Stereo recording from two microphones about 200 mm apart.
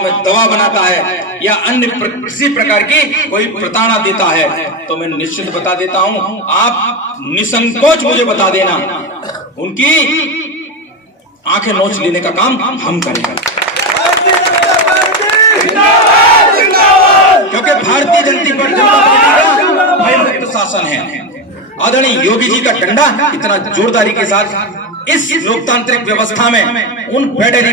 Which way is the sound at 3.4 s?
75° left (ahead or behind).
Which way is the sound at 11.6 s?
75° left (ahead or behind).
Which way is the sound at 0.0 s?
75° left (ahead or behind).